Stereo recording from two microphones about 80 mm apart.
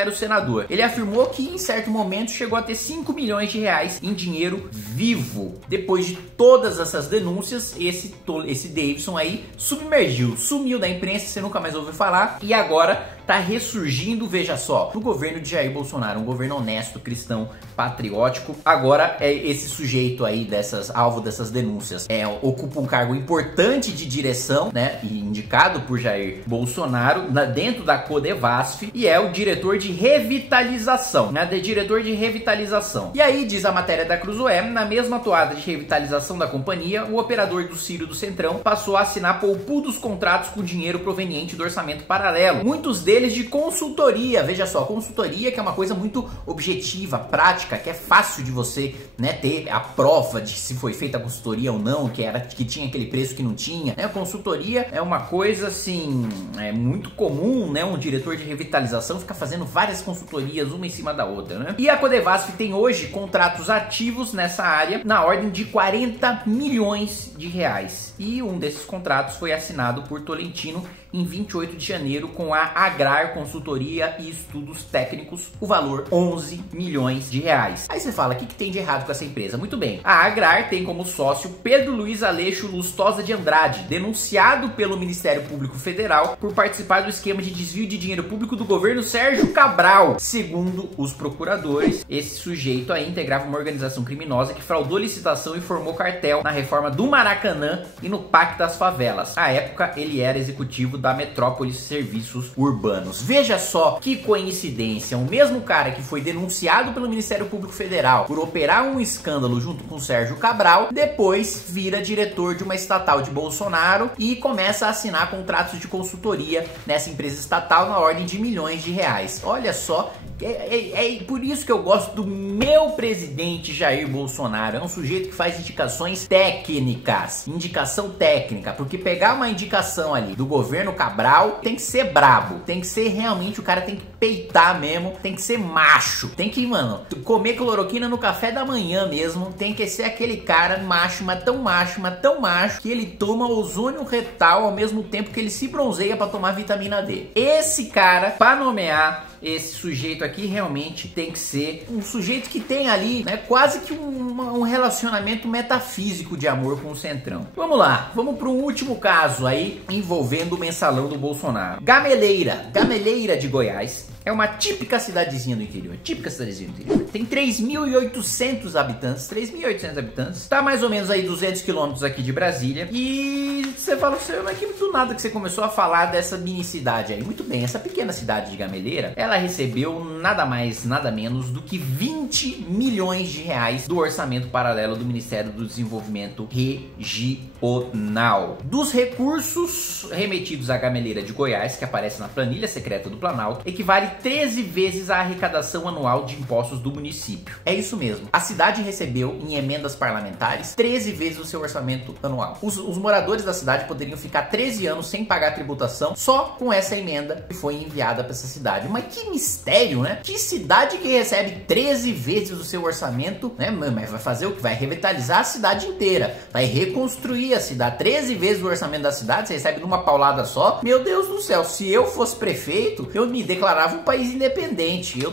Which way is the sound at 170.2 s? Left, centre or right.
Centre.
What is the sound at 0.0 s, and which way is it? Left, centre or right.
Speech, right.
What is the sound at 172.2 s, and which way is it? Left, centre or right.
A woman's voice, centre.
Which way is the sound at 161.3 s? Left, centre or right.
Right.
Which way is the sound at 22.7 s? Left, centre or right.
Right.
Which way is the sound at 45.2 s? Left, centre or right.
Right.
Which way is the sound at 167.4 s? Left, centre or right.
Centre.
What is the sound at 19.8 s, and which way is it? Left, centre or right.
Speech, right.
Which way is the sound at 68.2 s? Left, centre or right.
Right.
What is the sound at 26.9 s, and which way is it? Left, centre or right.
Speech, right.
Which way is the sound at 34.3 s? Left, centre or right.
Right.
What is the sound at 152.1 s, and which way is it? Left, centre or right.
Speech, right.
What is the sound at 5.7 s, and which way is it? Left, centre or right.
Speech, right.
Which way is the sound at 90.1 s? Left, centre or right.
Right.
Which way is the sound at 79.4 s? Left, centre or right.
Right.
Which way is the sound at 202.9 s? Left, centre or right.
Right.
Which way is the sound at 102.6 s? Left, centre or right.
Right.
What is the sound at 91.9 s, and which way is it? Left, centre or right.
Speech, centre.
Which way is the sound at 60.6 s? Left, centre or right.
Right.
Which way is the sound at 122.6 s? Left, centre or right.
Right.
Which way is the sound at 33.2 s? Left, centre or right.
Right.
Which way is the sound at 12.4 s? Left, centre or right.
Right.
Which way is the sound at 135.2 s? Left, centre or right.
Right.